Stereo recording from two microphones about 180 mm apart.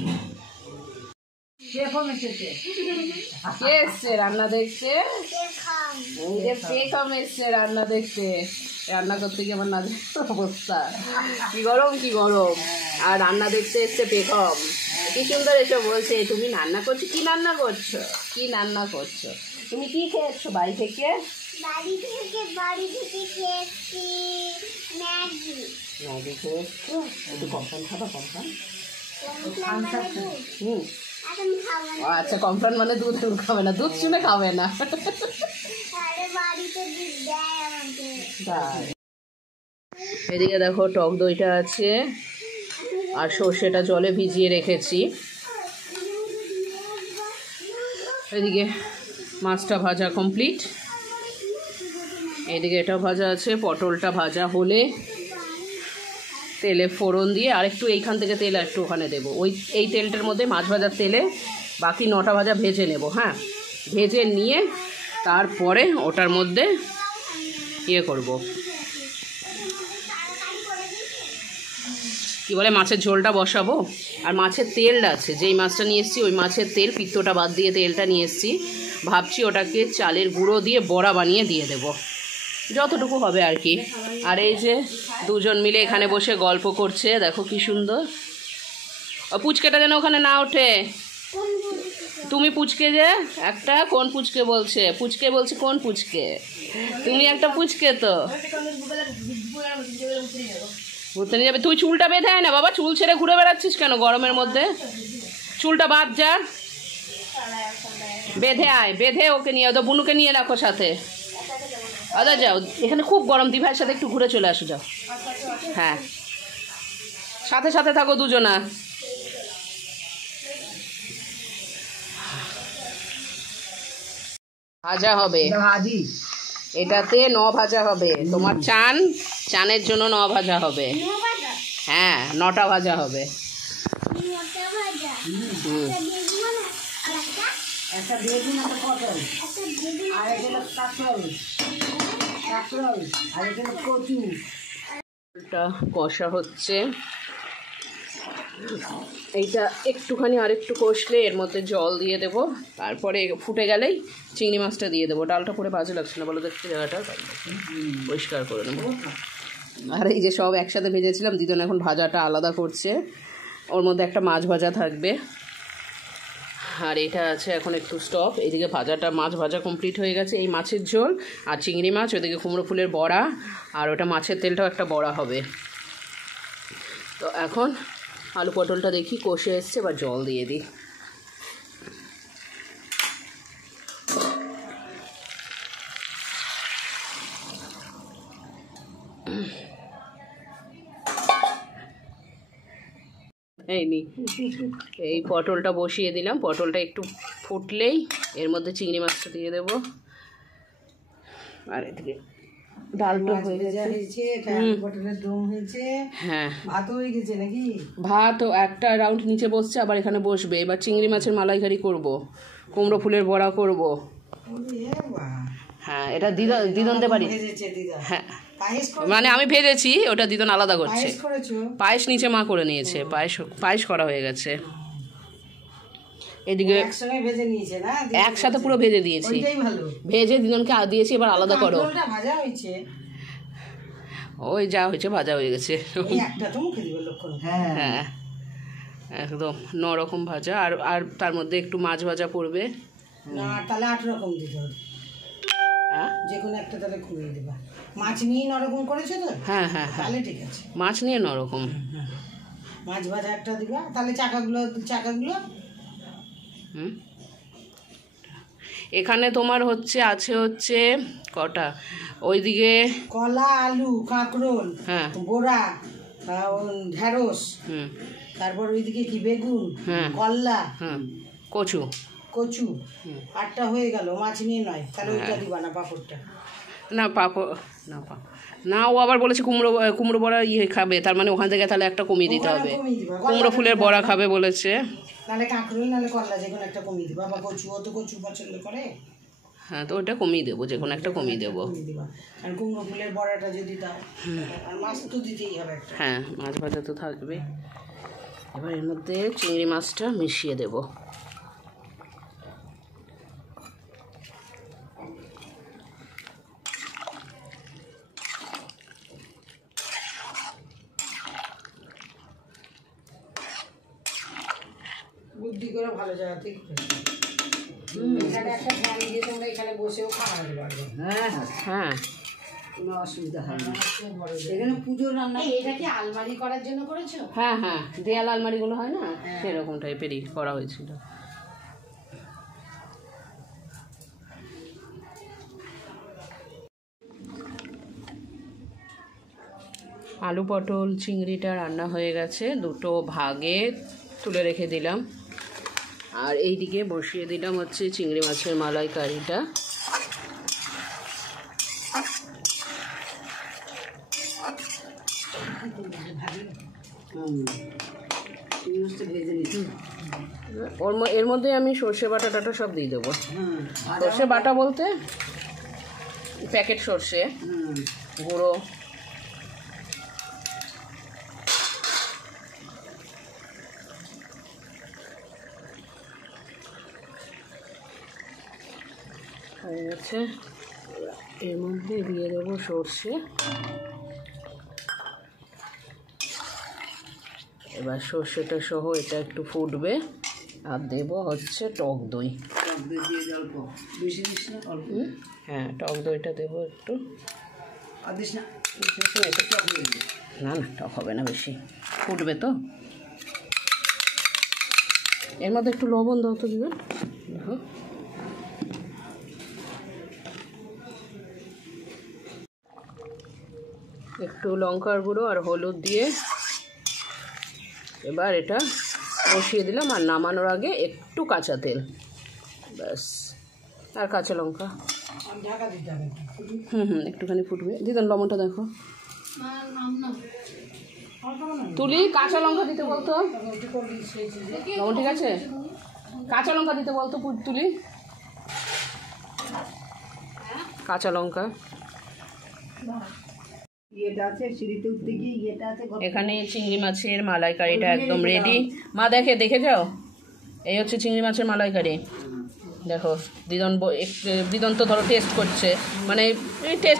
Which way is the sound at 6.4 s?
20° left (ahead or behind).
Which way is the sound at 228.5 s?
15° right (ahead or behind).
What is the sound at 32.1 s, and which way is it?
Speech, 25° left (ahead or behind).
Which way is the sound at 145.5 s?
30° left (ahead or behind).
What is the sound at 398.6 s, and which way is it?
Speech, centre (ahead or behind).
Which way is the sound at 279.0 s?
5° left (ahead or behind).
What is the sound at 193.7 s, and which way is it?
Speech, 5° left (ahead or behind).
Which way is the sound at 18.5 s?
25° left (ahead or behind).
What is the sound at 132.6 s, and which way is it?
Speech, 20° left (ahead or behind).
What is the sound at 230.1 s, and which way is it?
Speech, 25° right (ahead or behind).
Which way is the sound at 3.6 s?
25° left (ahead or behind).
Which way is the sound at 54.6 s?
25° right (ahead or behind).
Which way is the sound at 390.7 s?
20° right (ahead or behind).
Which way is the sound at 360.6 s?
20° left (ahead or behind).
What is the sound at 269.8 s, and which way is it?
Speech, 10° right (ahead or behind).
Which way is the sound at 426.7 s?
5° right (ahead or behind).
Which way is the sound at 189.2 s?
5° left (ahead or behind).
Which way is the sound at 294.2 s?
10° left (ahead or behind).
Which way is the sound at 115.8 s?
20° right (ahead or behind).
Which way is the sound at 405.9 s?
25° right (ahead or behind).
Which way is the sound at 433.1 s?
10° right (ahead or behind).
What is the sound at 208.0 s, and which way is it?
A woman's voice, 25° right (ahead or behind).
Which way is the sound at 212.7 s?
10° right (ahead or behind).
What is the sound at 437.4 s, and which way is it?
A woman's voice, 20° right (ahead or behind).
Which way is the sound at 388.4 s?
10° left (ahead or behind).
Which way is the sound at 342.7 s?
5° right (ahead or behind).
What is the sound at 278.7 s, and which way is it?
Speech, 10° right (ahead or behind).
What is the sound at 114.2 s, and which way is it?
Speech, 20° right (ahead or behind).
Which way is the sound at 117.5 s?
15° right (ahead or behind).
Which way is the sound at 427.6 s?
15° right (ahead or behind).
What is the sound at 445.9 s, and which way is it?
A woman's voice, 10° left (ahead or behind).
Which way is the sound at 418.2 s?
10° left (ahead or behind).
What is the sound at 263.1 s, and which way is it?
A woman's voice, 25° right (ahead or behind).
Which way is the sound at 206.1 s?
Centre (ahead or behind).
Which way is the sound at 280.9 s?
5° right (ahead or behind).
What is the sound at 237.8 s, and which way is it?
Speech, 10° right (ahead or behind).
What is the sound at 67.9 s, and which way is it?
Speech, 15° right (ahead or behind).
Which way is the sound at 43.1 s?
5° right (ahead or behind).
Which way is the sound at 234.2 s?
Centre (ahead or behind).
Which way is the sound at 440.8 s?
5° left (ahead or behind).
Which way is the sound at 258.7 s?
10° right (ahead or behind).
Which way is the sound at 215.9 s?
10° right (ahead or behind).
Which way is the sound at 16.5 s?
15° left (ahead or behind).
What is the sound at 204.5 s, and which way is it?
Speech, 5° left (ahead or behind).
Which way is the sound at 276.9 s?
5° left (ahead or behind).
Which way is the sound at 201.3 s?
Centre (ahead or behind).